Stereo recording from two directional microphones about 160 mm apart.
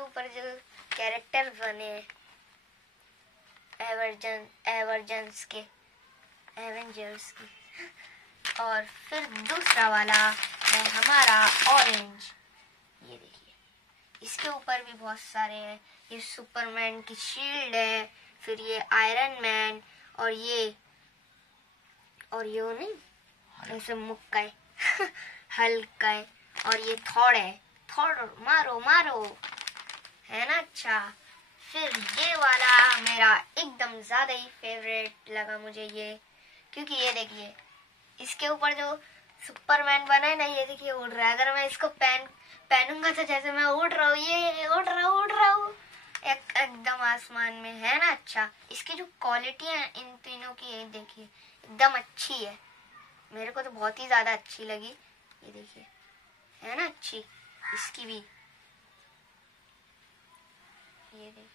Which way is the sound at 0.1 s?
5° right (ahead or behind).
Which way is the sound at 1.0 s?
5° right (ahead or behind).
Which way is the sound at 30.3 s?
Centre (ahead or behind).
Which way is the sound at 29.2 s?
20° left (ahead or behind).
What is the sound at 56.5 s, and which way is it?
A woman's voice, centre (ahead or behind).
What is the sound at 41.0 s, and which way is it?
A woman's voice, 10° left (ahead or behind).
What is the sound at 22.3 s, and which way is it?
A woman's voice, 5° left (ahead or behind).